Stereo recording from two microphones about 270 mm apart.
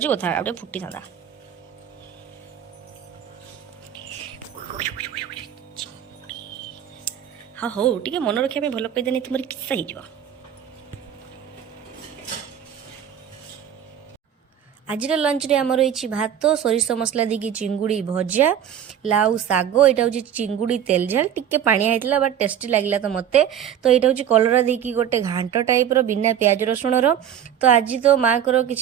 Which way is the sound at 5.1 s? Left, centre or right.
Centre.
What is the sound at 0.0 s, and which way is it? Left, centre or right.
A woman's voice, centre.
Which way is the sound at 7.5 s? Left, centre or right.
Centre.